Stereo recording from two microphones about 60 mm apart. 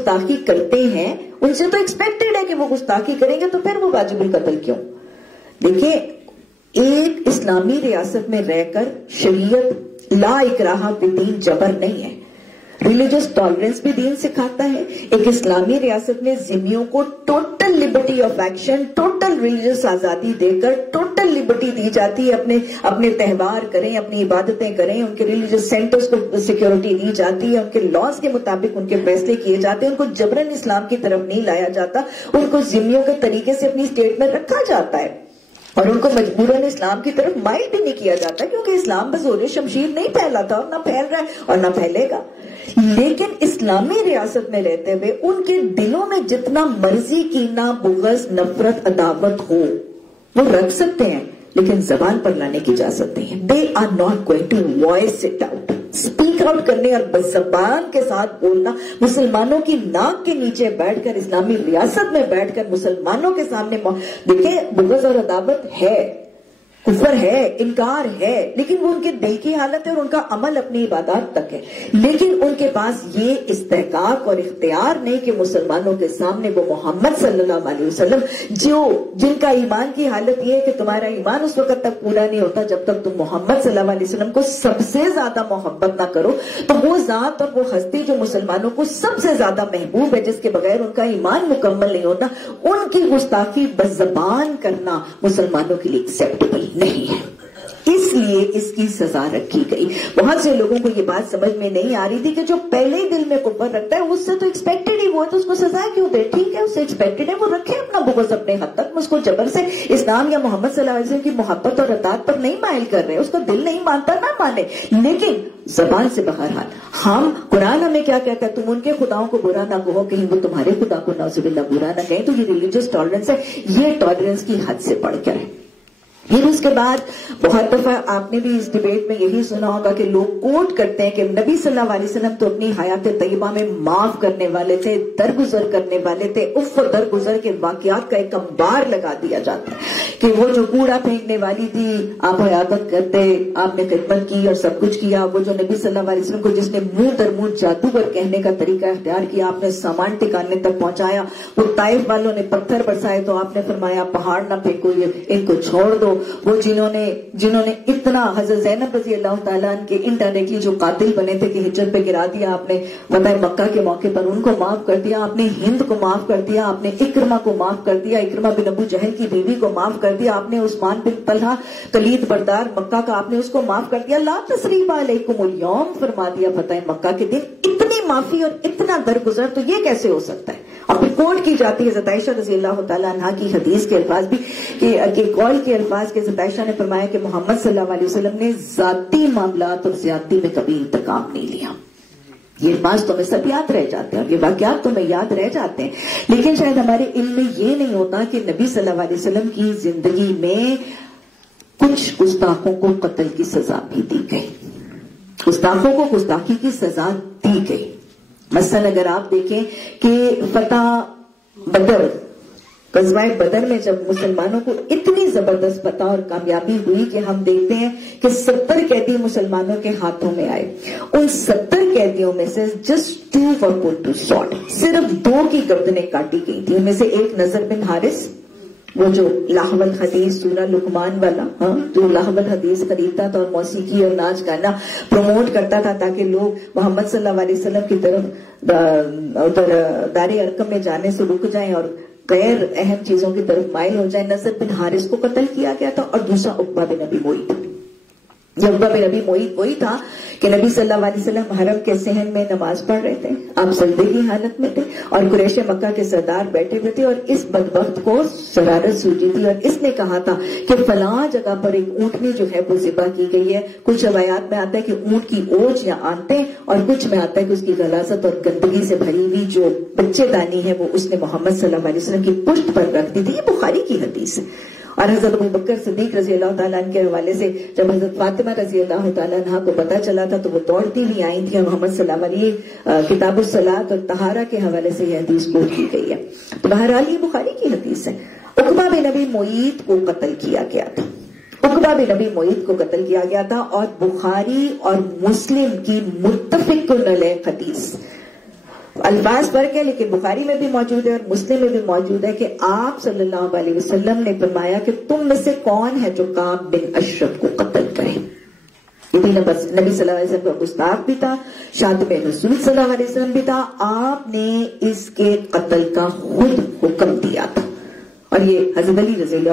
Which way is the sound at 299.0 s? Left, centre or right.
Right.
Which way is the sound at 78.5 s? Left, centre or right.
Right.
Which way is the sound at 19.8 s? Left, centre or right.
Right.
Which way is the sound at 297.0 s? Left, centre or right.
Right.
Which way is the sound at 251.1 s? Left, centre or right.
Right.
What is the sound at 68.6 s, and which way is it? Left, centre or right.
Speech, right.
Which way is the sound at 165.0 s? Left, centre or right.
Right.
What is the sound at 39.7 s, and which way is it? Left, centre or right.
A woman's voice, right.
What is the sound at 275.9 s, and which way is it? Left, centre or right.
Speech, right.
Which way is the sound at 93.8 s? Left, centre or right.
Right.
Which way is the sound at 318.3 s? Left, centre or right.
Right.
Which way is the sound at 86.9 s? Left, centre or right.
Right.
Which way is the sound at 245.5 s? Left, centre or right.
Right.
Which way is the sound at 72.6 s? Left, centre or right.
Right.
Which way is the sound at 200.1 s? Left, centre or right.
Right.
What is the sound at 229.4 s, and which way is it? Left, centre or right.
A woman's voice, right.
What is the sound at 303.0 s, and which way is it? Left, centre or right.
A woman's voice, right.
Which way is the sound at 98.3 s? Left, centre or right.
Right.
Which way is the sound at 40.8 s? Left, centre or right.
Right.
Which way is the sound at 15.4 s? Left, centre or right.
Right.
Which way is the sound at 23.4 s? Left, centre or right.
Right.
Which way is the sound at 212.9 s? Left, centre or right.
Right.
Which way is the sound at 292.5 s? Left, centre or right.
Right.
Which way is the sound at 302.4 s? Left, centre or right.
Right.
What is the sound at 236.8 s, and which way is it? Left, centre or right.
A woman's voice, right.